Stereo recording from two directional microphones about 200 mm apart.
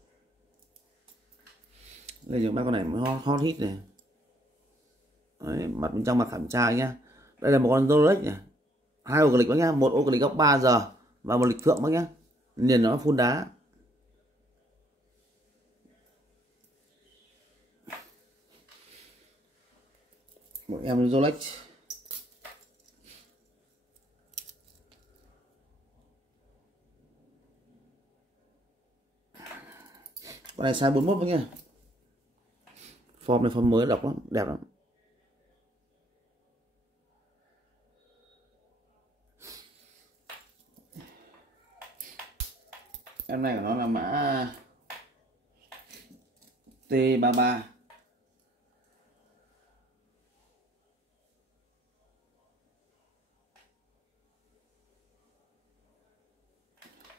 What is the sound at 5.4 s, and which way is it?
Speech, 15° right (ahead or behind).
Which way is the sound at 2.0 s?
30° right (ahead or behind).